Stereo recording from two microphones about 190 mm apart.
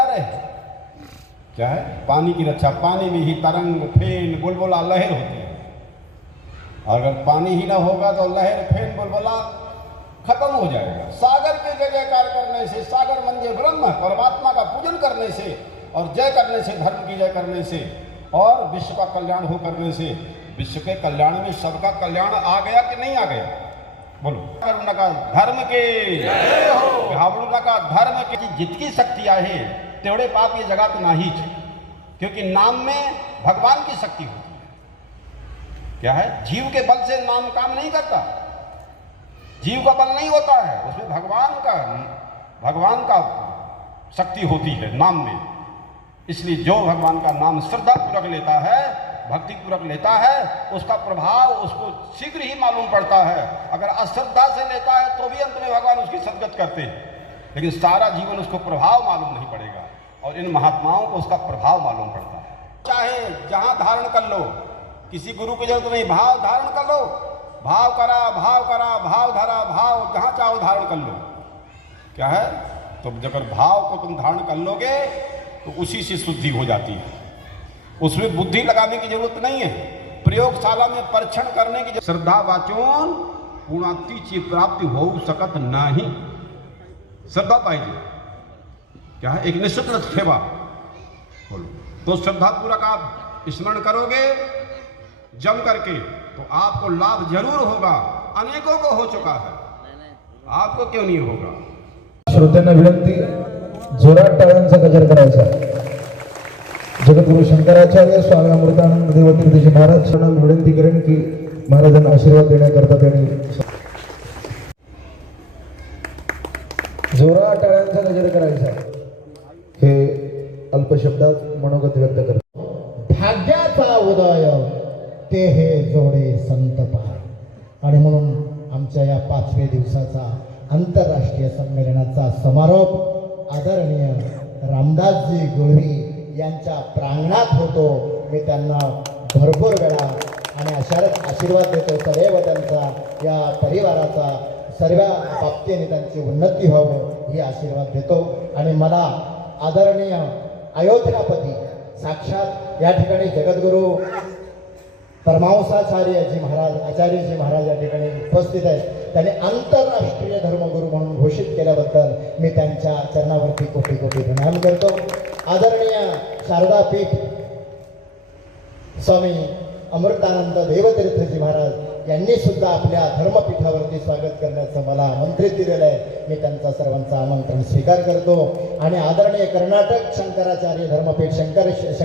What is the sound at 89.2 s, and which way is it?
A man's voice, 75° right (ahead or behind).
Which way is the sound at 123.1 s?
50° right (ahead or behind).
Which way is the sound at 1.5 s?
40° right (ahead or behind).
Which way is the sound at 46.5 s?
40° right (ahead or behind).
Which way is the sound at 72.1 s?
45° right (ahead or behind).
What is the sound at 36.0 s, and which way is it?
A man's voice, 40° right (ahead or behind).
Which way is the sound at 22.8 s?
40° right (ahead or behind).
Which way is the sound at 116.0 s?
55° right (ahead or behind).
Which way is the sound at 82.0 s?
65° right (ahead or behind).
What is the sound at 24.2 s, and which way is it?
A man's voice, 40° right (ahead or behind).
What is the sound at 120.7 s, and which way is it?
A man's voice, 55° right (ahead or behind).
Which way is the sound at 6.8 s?
40° right (ahead or behind).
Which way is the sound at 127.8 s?
45° right (ahead or behind).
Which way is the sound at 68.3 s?
45° right (ahead or behind).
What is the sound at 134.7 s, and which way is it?
A man's voice, 50° right (ahead or behind).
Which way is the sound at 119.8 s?
55° right (ahead or behind).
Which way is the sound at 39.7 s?
40° right (ahead or behind).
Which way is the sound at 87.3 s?
70° right (ahead or behind).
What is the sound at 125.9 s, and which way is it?
A man's voice, 50° right (ahead or behind).